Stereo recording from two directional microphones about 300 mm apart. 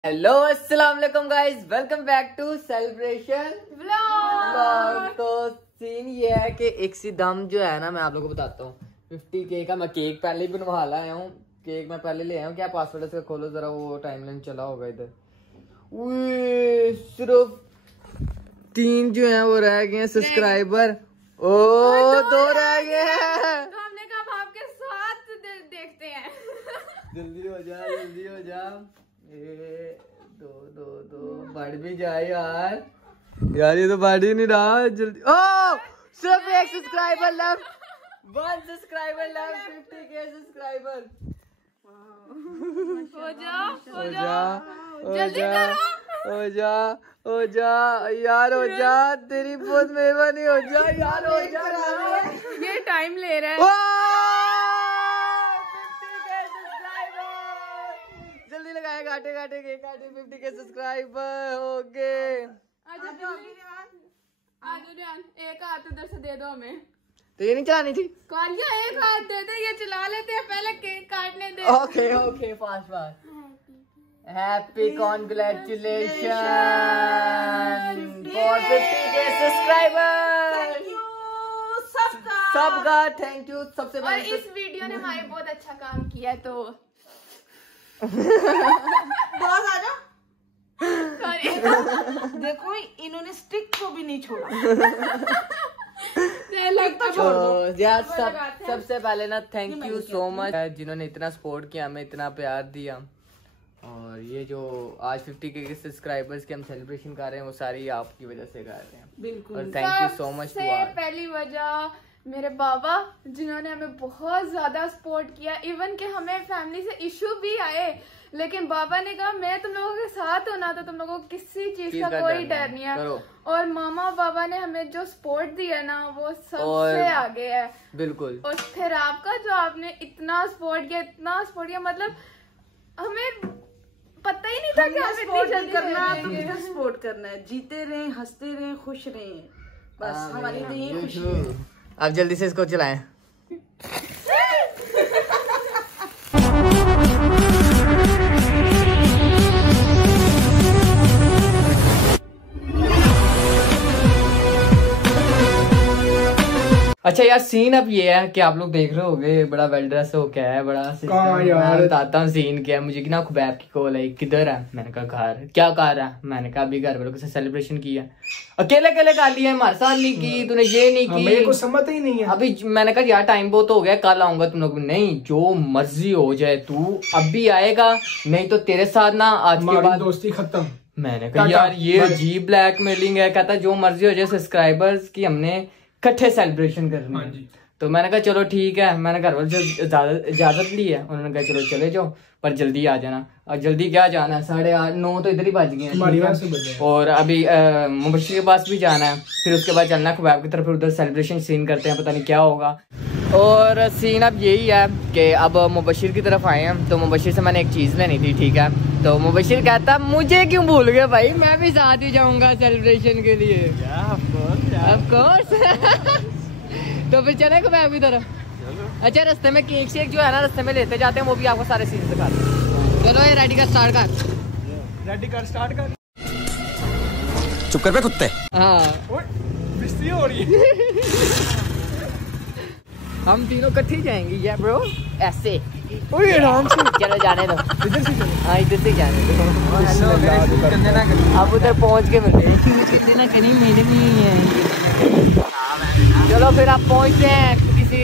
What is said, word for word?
Hello अस्सलाम वालेकुम guys, welcome back to celebration vlog. तो सीन ये है कि एक सी दम जो है ना, मैं आप लोगों को बताता हूँ। फिफ्टी के का मैं केक पहले ही बनवा लाया हूँ। केक मैं पहले ले आया हूँ। क्या पासवर्ड इसका खोलो जरा, वो टाइमलाइन चला होगा इधर। सिर्फ तीन जो है वो रह गए सब्सक्राइबर। ओ दो रह गए हैं। तो हमने कहा आपके साथ देखते हैं। जल्दी हो जा, जल्दी हो जा। ए, दो दो दो बढ़ भी जाए यार। यार ये तो बढ़ ही नहीं रहा। जल्दी। ओ सिर्फ एक subscriber left, one subscriber left, fifty के सब्सक्राइबर। हो जा हो जा हो जा हो जा हो जा यार, हो जा। तेरी बहुत मेहरबानी, हो जा यार, हो जा। ये टाइम ले रहा है। जल्दी लगाए, काटे काटे के काटे। फिफ्टी के सब्सक्राइबर हो गए। एक हाथ इधर से दे दो हमें। तो ये नहीं चलानी थी। कौन सा एक हाथ दे दे, ये चला लेते हैं। पहले केक काटने दे। Okay okay fast fast. Happy congratulation for fifty के सब्सक्राइबर। सबका थैंक यू। सबसे और इस वीडियो ने हमारे बहुत अच्छा काम किया। तो बॉस आ जाओ। देखो इन्होंने स्टिक को भी नहीं छोड़ा। तो तो यार सब सबसे पहले ना थैंक यू सो मच जिन्होंने इतना सपोर्ट किया, हमें इतना प्यार दिया। और ये जो आज फिफ्टी के सब्सक्राइबर्स की हम सेलिब्रेशन कर रहे हैं, वो सारी आपकी वजह से कर रहे हैं। बिल्कुल। और थैंक यू सो मच। पहली वजह मेरे बाबा, जिन्होंने हमें बहुत ज्यादा सपोर्ट किया। इवन कि हमें फैमिली से इशू भी आए, लेकिन बाबा ने कहा मैं तुम लोगों के साथ हूं ना, तो तुम लोगों को किसी चीज का कोई डर नहीं है। और मामा बाबा ने हमें जो सपोर्ट दिया ना, वो सबसे आगे है। बिल्कुल। और फिर आपका जो आपने इतना सपोर्ट किया, इतना सपोर्ट किया, मतलब हमें पता ही नहीं था कि हमें सपोर्ट करना है। सपोर्ट करना है, जीते रहे, हंसते रहे, खुश रहे, बस हमारी तो यही खुशी है। आप जल्दी से इसको चलाएं। अच्छा यार, सीन अब ये है कि आप लोग देख रहे होंगे बड़ा वेल ड्रेस हो क्या है, बड़ा मैं बताता हूँ सीन क्या है। मुझे ना खुबैब की कॉल आई, किधर है? मैंने कहा घर। क्या कर रहा है? मैंने कहा अभी घर वालों के साथ सेलिब्रेशन किया। अकेले अकेले कर लिया, हमारे साथ नहीं की, तूने ये नहीं की। मेरे को समझ ही नहीं है। अभी मैंने कहा यार टाइम बहुत हो गया, कल आऊंगा तुम लोग। नहीं, जो मर्जी हो जाए, तू अभी आएगा, नहीं तो तेरे साथ ना आज के बाद दोस्ती खत्म। मैंने कहा यार ये अजीब ब्लैकमेलिंग है। कहता जो मर्जी हो जाए, सब्सक्राइबर्स की हमने इकट्ठे सेलिब्रेशन करनी है। तो मैंने कहा चलो ठीक है। मैंने घर वालों से इजाजत ली है। उन्होंने कहा चलो चले जाओ, पर जल्दी आ जाना। और जल्दी क्या जाना है, साढ़े आठ नौ तो इधर ही बज गए। और अभी मुबशिर के पास भी जाना है, फिर उसके बाद चलना खुबैब की तरफ, फिर उधर सेलिब्रेशन सीन करते हैं, पता नहीं क्या होगा। और सीन अब यही है कि अब मुबशिर की तरफ आए हैं। तो मुबशिर से मैंने एक चीज़ लेनी थी, ठीक है। तो मुबशिर कहता मुझे क्यों भूल गए भाई, मैं भी साथ ही जाऊँगा सेलिब्रेशन के लिए। Of course. तो फिर चले खुबैब की तरफ। अच्छा रास्ते में केक शेक जो है ना, रास्ते में लेते जाते हैं, वो भी आपको सारे सीन दिखाते हैं। चलो ये रेडी कर, स्टार्ट कर। रेडी कर, स्टार्ट कर। चुप कर बे कुत्ते। हाँ बिस्ती हो रही है। हम तीनों इकट्ठे जाएंगे या ब्रो, ऐसे। ओए आराम से चलो, जाने दो। इधर से चलो। हाँ इधर से जाने दो। अब उधर पहुँच के मिलते हैं। मेरे भी है। चलो फिर आप पहुँचते हैं।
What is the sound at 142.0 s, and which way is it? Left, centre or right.
Speech, centre.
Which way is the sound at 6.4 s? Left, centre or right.
Centre.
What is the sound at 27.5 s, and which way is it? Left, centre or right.
Speech, centre.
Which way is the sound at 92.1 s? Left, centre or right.
Centre.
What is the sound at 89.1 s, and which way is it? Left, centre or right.
A child's voice, centre.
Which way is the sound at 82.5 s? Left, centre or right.
Centre.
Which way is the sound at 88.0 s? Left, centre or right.
Centre.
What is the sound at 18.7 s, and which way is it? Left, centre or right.
Speech, centre.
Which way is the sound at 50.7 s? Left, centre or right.
Left.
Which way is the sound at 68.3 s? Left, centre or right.
Centre.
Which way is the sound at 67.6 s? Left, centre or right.
Centre.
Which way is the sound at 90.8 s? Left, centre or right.
Centre.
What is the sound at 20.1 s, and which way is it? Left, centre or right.
Speech, right.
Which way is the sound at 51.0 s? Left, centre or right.
Centre.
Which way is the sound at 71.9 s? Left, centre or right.
Left.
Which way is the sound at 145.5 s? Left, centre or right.
Centre.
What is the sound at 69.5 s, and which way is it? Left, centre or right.
Singing, centre.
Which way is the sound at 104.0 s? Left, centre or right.
Centre.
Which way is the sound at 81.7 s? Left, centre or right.
Centre.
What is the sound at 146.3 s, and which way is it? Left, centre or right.
Music, centre.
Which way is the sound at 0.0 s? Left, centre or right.
Centre.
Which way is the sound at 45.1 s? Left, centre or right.
Centre.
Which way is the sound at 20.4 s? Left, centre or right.
Centre.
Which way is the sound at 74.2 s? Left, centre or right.
Centre.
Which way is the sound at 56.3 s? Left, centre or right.
Centre.